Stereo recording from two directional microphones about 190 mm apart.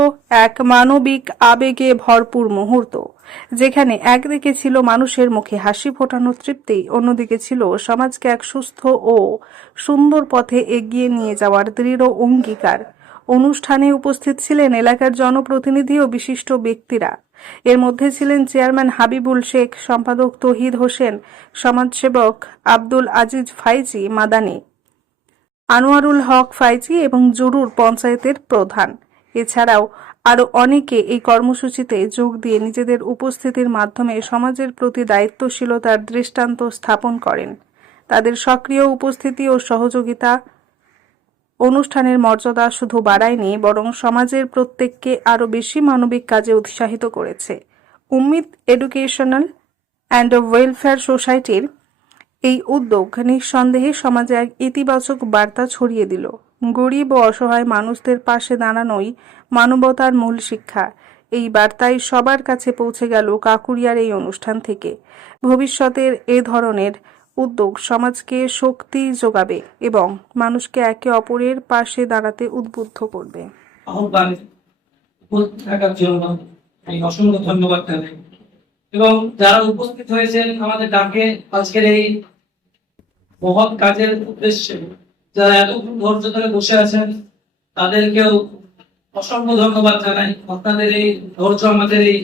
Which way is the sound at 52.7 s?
15° right (ahead or behind).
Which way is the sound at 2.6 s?
25° right (ahead or behind).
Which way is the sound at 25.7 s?
10° right (ahead or behind).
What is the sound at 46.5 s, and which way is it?
Speech, 30° right (ahead or behind).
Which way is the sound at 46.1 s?
10° right (ahead or behind).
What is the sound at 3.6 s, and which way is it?
Speech, centre (ahead or behind).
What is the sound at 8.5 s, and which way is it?
Speech, 30° right (ahead or behind).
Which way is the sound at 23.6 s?
10° right (ahead or behind).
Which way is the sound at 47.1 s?
10° right (ahead or behind).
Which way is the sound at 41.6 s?
10° right (ahead or behind).